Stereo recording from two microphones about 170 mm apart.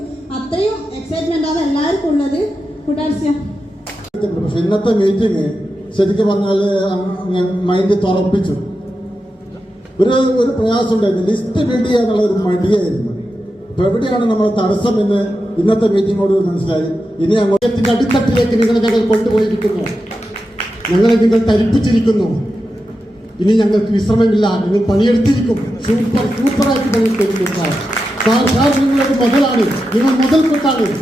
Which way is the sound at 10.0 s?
30° left (ahead or behind).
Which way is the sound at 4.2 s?
30° left (ahead or behind).